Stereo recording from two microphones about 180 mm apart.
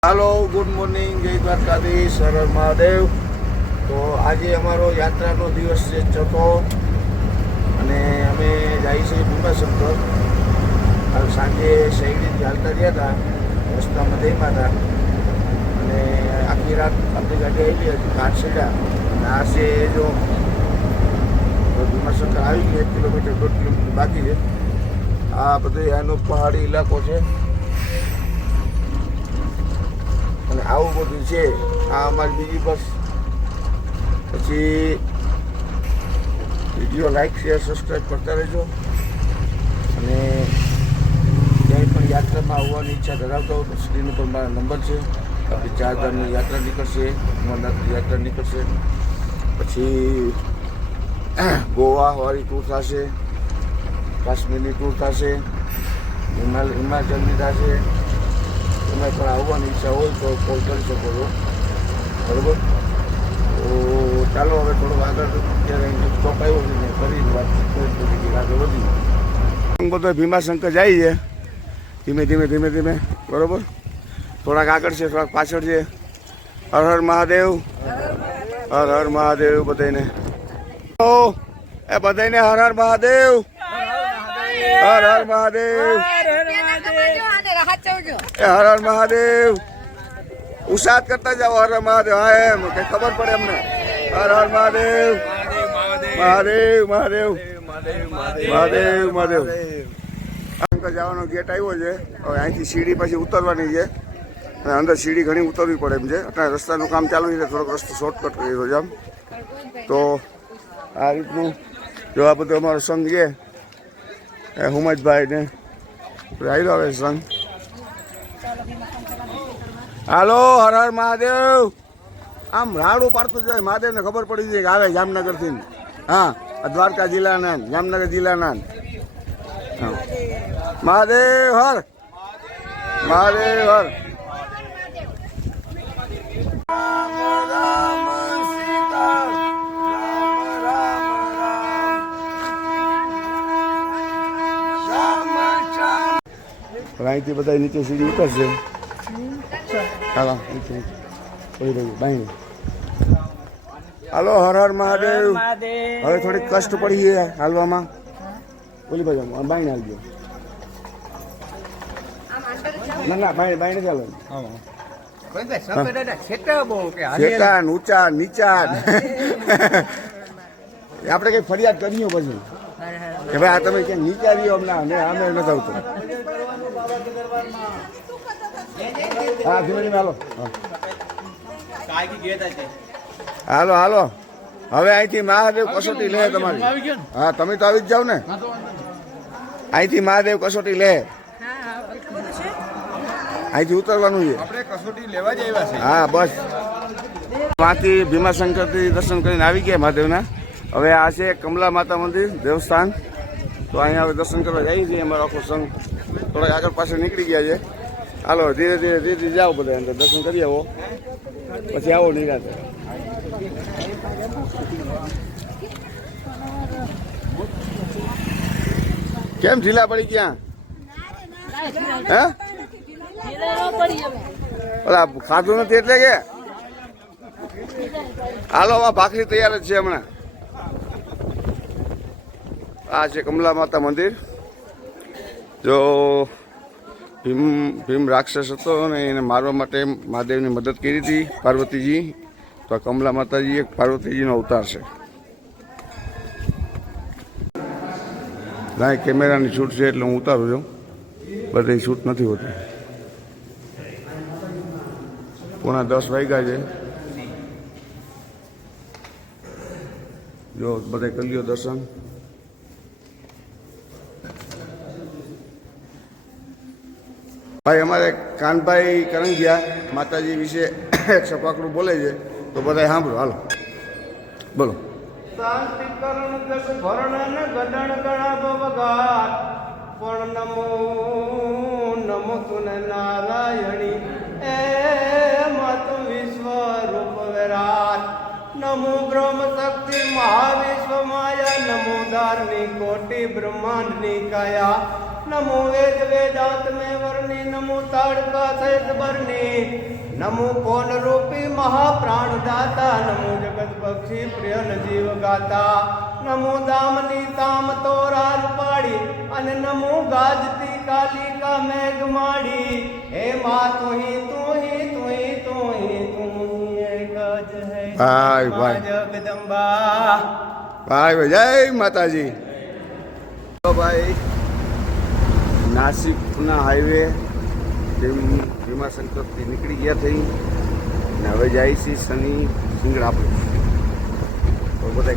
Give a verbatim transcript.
હાલો, good morning, જય દ્વારકાધીશ, હર હર મહાદેવ. તો આજે અમારો યાત્રાનો દિવસ છે ચોથો અને અમે જઈએ છીએ ભીમાશંકર. સાંજે શહેરીથી હાલતા ગયા હતા, રસ્તામાં દઈમાં હતા અને આખી રાત આપણી ગાડી આવેલી હતી ઘાટ સીડા. અને આ છે જો ભીમાશંકર આવી ગઈ, એક કિલોમીટર દોઢ કિલોમીટર બાકી છે. આ બધું આનો પહાડી ઇલાકો છે અને આવું બધું છે. આ અમારી બીજી બસ. પછી વિડીયો લાઈક શેર સબસ્ક્રાઈબ કરતા રહેજો અને ક્યાંય પણ યાત્રામાં આવવાની ઈચ્છા ધરાવતા હોય તો સ્ક્રીન ઉપર મારા નંબર છે. આપણી ચારધામની યાત્રા નીકળશે, અમરનાથની યાત્રા નીકળશે, પછી ગોવાવાળી ટૂર થશે, કાશ્મીરની ટૂર થશે, હિમાલય હિમાચલની થશે. તમે પણ આવવાની ઈચ્છા હોય તો કોલ કરી શકો છો, બરાબર? તો ચાલો હવે થોડું આગળ અત્યારે સ્ટોપ આવ્યો છે ને કરી વાતચીત આગળ વધી બધો ભીમાશંકર જાય છે ધીમે ધીમે ધીમે ધીમે, બરાબર? થોડાક આગળ છે, થોડાક પાછળ છે. હર હર મહાદેવ, હર હર મહાદેવ બધાને. એ બધાને હર હર મહાદેવ, હર હર મહાદેવ, એ હર હર મહાદેવ. ઉત્સાહ કરતા જાઓ, હર હર મહાદેવ. હા, એમ કઈ ખબર પડે એમને. હર હર મહાદેવ, મહાદેવ મહાદેવ મહાદેવ મહાદેવ. જવાનો ગેટ આવ્યો છે. હવે અહીંથી સીડી પછી ઉતરવાની છે અને અંદર સીડી ઘણી ઉતરવી પડે એમ છે. અત્યારે રસ્તાનું કામ ચાલુ છે, થોડોક રસ્તો શોર્ટકટ કર્યો છે આમ. તો આ રીતનું જો આ બધું અમારો સંઘ છે, હુમજભાઈ ને આવ્યો આવે સંઘ. હાલો, હર હર મહાદેવ. આમ રાડું પાડતું જાય, મહાદેવને ખબર પડી જાય કે આવે જામનગરથી. હા, દ્વારકા જિલ્લાના, જામનગર જિલ્લાના. હા, મહાદેવ હર, મહાદેવ હર. અહીંથી બધા નીચે સીડી ઉતરશે. હાલો નીચે પડી રહ્યું બાઈ. હાલો, હર હર મહાદેવ. હવે થોડીક કષ્ટ પડી છે હાલવામાં. ઓલી બાજુ બાઈ ને હાલજો. ના ના બાઈ બાઈ ને ચાલો. શેકા ઊંચા નીચા આપણે કઈ ફરિયાદ કરીએ પછી કે ભાઈ આ તમે ક્યાંક નીચા રહ્યો હમણાં ને અમે નથી આવતું. હા ધીમે ધીમે હાલો, હાલો હાલો. હવે અહીંથી મહાદેવ કસોટી લે તમારી. હા તમે તો આવી જ જાવ ને. અહીંથી મહાદેવ કસોટી લે. અહીંથી ઉતરવાનું છે. આપણે કસોટી લેવા જ આવ્યા છે. હા બસ માંથી ભીમાશંકરથી દર્શન કરીને આવી ગયા મહાદેવના. હવે આ છે કમલા માતા મંદિર દેવસ્થાન. તો અહીંયા હવે દર્શન કરવા જઈએ છીએ. અમારો આખો સંઘ થોડાક આગળ પાસે નીકળી ગયા છે. હાલો ધીરે ધીરે ધીરે ધીરે જાઓ બધા અંદર દર્શન કરી આવો પછી આવો નિરાતે. કેમ ઢીલા પડી ક્યાં હે ઓલા ખાધું નથી એટલે કે હાલો ભાખરી તૈયાર જ છે હમણાં. આ છે કમલા માતા મંદિર. જો ભીમ ભીમ રાક્ષસ હતો ને એને મારવા માટે મહાદેવની મદદ કરી હતી પાર્વતીજી. તો આ કમલા માતાજી એક પાર્વતીજીનો અવતાર છે. ના કેમેરાની શૂટ છે એટલે હું ઉતારું છું. બધી શૂટ નથી હોતી. પોણા દસ વાગ્યા છે. જો બધા કરી લ્યો દર્શન. ભાઈ અમારે કાનભાઈ કરંગિયા માતાજી વિશે એક સપાકડું બોલે છે તો બધા સાંભળો. હાલો બોલો. શાંતિ કરણ જસ ભરણ ગદણ ગણા બવગાર પણ નમો નમો તુને નારાયણી એ માતુ વિશ્વ રૂપ વિરાટ નમો બ્રહ્મ શક્તિ મહાવિશ્વ માયા નમો દારની કોટી બ્રહ્માંડની કાયા નમો વેદ વેદાંત મેં વર્ણી નમો તાડકા સહિત બરની નમો કોન રૂપી મહાપ્રાણ દાતા નમો જગત પક્ષી પ્રિય જીવ ગાતા નમો દામની તામ તોરા રૂપાડી અને નમો ગાજતી કાલિકા મેઘ માડી હે મા તુહી તુહી તુહી તુહી તુહી એક જ હૈ ભાઈ ભાઈ જગદંબા ભાઈ જય માતાજી. તો ભાઈ નાસિકના હાઈવે ભીમાશંકરથી નીકળી ગયા થઈ ને હવે જાય છે શનિ સિંગડા આપણે તો બધા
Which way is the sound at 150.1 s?
20° left (ahead or behind).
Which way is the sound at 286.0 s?
Centre (ahead or behind).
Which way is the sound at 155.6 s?
30° left (ahead or behind).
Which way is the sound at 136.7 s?
10° left (ahead or behind).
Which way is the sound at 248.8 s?
Centre (ahead or behind).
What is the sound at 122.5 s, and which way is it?
Speech, 20° left (ahead or behind).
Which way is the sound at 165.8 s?
15° right (ahead or behind).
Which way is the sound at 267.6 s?
5° left (ahead or behind).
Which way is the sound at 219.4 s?
25° left (ahead or behind).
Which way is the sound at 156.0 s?
15° left (ahead or behind).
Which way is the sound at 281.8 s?
Centre (ahead or behind).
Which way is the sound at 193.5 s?
15° left (ahead or behind).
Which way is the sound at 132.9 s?
5° left (ahead or behind).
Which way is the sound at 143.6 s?
Centre (ahead or behind).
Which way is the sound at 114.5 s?
Centre (ahead or behind).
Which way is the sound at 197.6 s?
5° left (ahead or behind).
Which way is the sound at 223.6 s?
Centre (ahead or behind).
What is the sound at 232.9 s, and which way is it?
Speech, 5° left (ahead or behind).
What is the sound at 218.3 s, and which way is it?
Vehicle, 50° left (ahead or behind).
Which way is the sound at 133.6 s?
5° left (ahead or behind).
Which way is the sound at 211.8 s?
35° left (ahead or behind).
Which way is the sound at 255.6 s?
5° right (ahead or behind).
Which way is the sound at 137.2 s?
15° left (ahead or behind).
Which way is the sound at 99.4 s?
20° left (ahead or behind).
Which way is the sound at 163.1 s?
30° left (ahead or behind).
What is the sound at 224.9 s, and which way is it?
Speech, 15° left (ahead or behind).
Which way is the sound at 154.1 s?
10° left (ahead or behind).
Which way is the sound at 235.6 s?
5° left (ahead or behind).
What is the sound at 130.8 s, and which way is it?
Speech, 15° left (ahead or behind).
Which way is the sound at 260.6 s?
15° right (ahead or behind).